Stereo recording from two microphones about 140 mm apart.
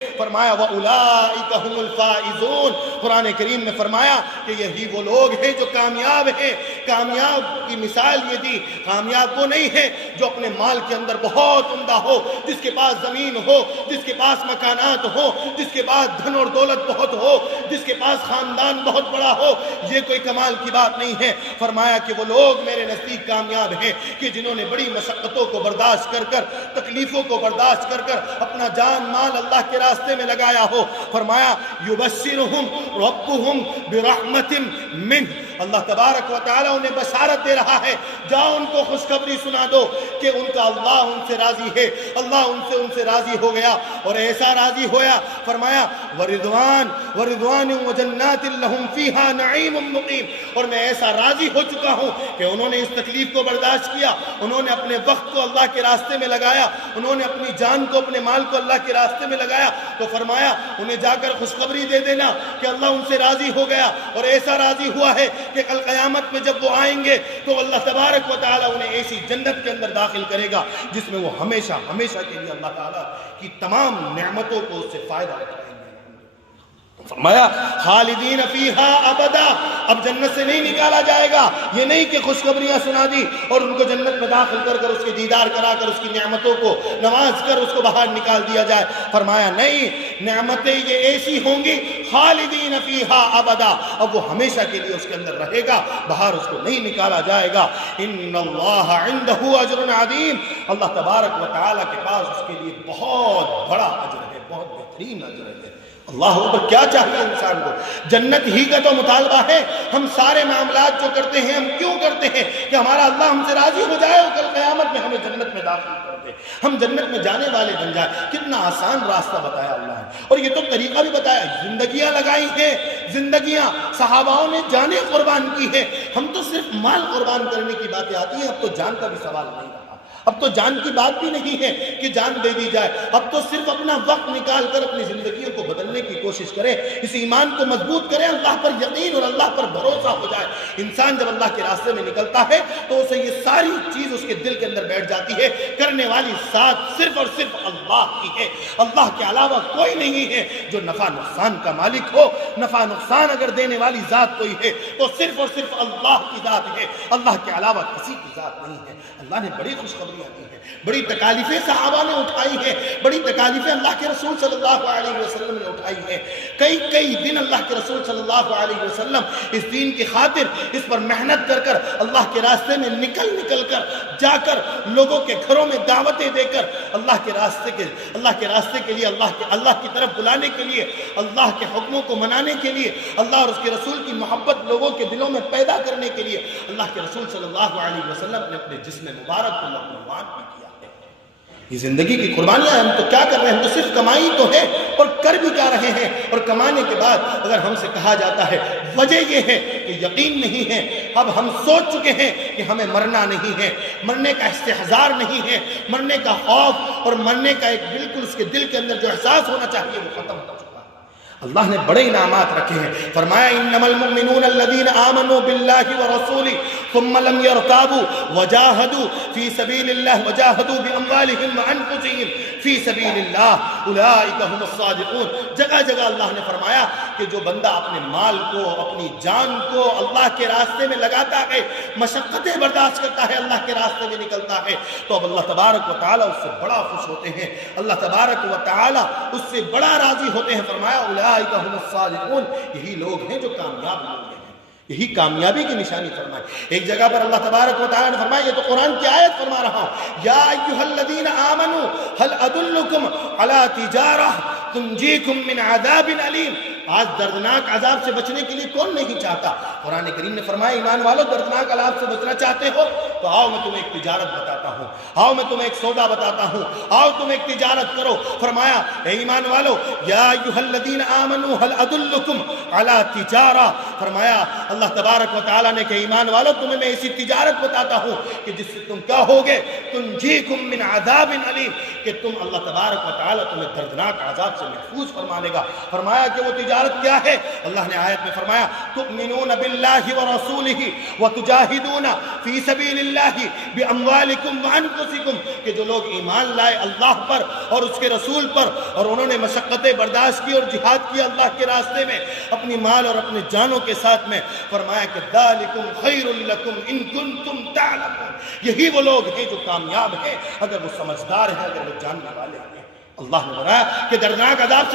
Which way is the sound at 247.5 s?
60° right (ahead or behind).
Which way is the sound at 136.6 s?
45° right (ahead or behind).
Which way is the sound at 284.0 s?
50° right (ahead or behind).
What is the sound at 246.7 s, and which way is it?
A man's voice, 65° right (ahead or behind).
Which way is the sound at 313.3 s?
50° right (ahead or behind).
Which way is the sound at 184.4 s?
45° right (ahead or behind).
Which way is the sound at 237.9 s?
60° right (ahead or behind).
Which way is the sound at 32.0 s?
60° right (ahead or behind).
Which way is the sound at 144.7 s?
55° right (ahead or behind).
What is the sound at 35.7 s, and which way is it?
A man's voice, 55° right (ahead or behind).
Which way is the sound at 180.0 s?
55° right (ahead or behind).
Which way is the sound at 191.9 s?
55° right (ahead or behind).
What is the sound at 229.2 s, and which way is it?
A man's voice, 55° right (ahead or behind).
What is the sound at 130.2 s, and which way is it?
A man's voice, 40° right (ahead or behind).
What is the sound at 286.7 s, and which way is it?
A man's voice, 55° right (ahead or behind).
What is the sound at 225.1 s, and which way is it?
A man's voice, 65° right (ahead or behind).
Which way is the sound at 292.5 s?
55° right (ahead or behind).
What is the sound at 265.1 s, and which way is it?
A man's voice, 45° right (ahead or behind).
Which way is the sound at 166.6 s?
55° right (ahead or behind).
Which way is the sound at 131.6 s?
55° right (ahead or behind).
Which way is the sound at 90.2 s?
50° right (ahead or behind).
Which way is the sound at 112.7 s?
60° right (ahead or behind).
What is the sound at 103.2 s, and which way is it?
A man's voice, 55° right (ahead or behind).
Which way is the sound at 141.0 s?
55° right (ahead or behind).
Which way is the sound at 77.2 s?
45° right (ahead or behind).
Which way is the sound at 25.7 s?
55° right (ahead or behind).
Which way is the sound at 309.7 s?
45° right (ahead or behind).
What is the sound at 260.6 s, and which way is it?
A man's voice, 50° right (ahead or behind).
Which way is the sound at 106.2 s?
50° right (ahead or behind).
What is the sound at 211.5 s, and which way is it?
A man's voice, 45° right (ahead or behind).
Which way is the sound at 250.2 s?
60° right (ahead or behind).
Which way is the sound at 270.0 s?
60° right (ahead or behind).